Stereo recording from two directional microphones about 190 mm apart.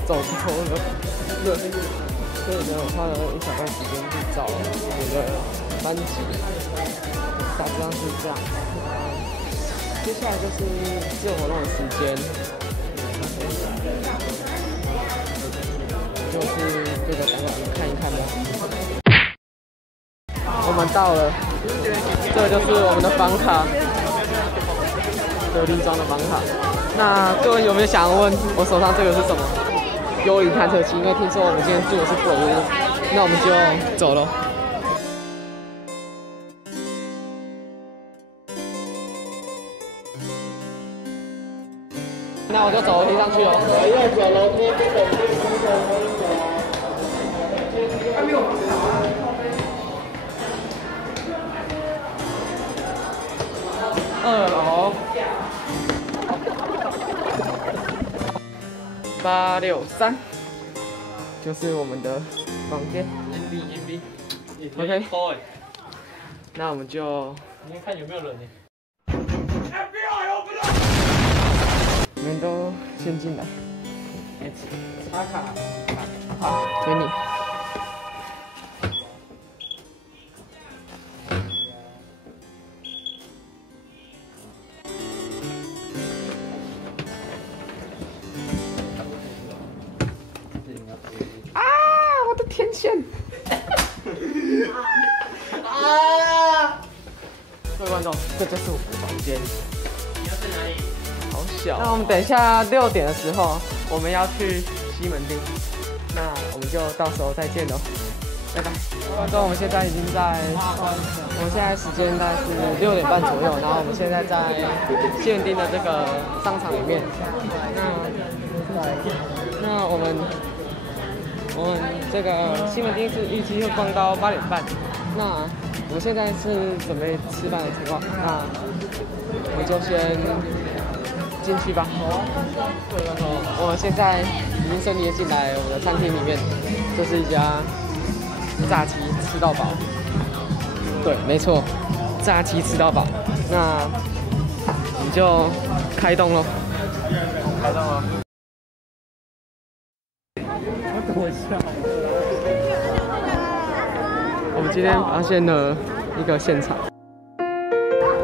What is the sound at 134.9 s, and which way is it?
Speech, 25° right (ahead or behind).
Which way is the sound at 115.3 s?
Centre (ahead or behind).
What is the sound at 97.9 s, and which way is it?
Music, centre (ahead or behind).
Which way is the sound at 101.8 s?
5° right (ahead or behind).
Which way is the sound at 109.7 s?
10° right (ahead or behind).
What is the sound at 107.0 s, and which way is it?
Speech, 15° right (ahead or behind).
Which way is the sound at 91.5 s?
10° right (ahead or behind).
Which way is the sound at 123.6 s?
5° right (ahead or behind).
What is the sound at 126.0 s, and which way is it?
Speech, 25° right (ahead or behind).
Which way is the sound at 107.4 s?
Centre (ahead or behind).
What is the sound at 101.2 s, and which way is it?
Music, centre (ahead or behind).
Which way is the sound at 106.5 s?
Centre (ahead or behind).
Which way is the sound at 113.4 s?
15° right (ahead or behind).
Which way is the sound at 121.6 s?
30° right (ahead or behind).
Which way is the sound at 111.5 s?
15° right (ahead or behind).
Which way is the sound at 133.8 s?
15° right (ahead or behind).